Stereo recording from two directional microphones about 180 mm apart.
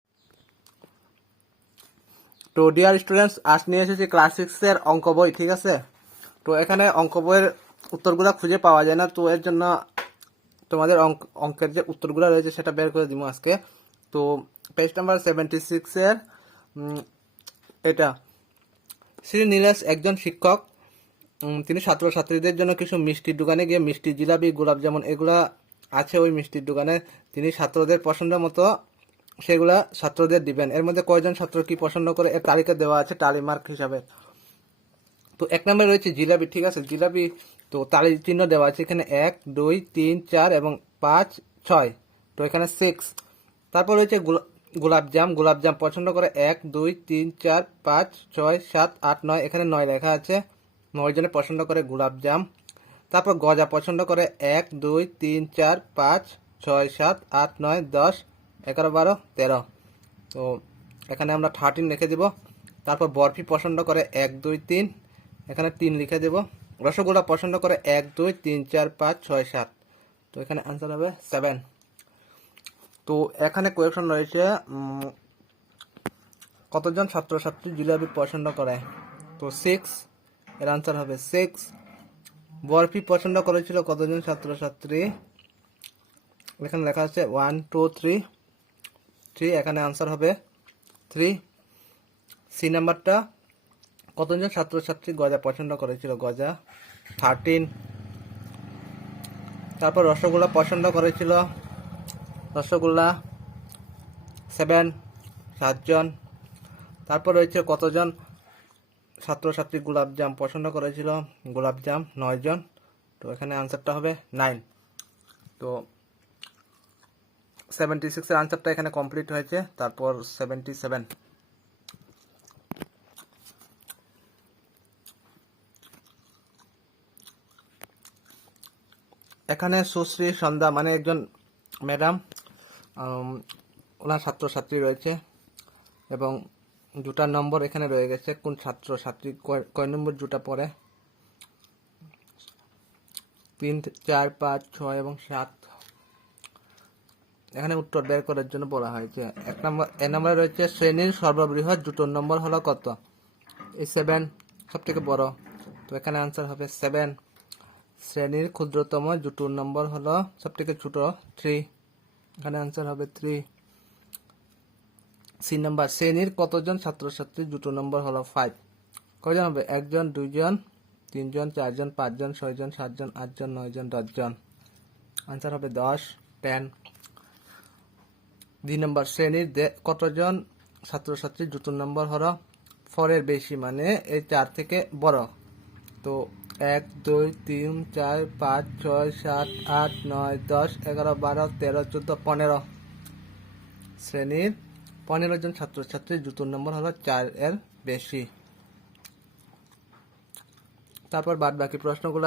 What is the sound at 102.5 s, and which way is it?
Speech, 30° right (ahead or behind).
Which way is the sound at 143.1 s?
30° right (ahead or behind).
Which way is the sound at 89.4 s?
40° right (ahead or behind).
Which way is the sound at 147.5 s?
35° right (ahead or behind).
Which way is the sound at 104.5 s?
35° right (ahead or behind).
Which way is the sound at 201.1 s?
35° right (ahead or behind).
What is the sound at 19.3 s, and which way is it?
Speech, 40° right (ahead or behind).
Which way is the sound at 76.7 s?
25° right (ahead or behind).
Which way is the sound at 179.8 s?
35° right (ahead or behind).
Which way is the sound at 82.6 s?
45° right (ahead or behind).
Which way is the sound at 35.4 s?
40° right (ahead or behind).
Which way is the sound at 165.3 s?
30° right (ahead or behind).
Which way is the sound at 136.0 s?
30° right (ahead or behind).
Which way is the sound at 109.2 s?
40° right (ahead or behind).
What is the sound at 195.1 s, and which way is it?
Speech, 35° right (ahead or behind).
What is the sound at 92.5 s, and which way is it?
Speech, 40° right (ahead or behind).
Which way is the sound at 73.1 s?
25° right (ahead or behind).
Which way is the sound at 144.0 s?
30° right (ahead or behind).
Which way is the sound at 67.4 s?
40° right (ahead or behind).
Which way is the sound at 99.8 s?
40° right (ahead or behind).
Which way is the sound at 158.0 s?
30° right (ahead or behind).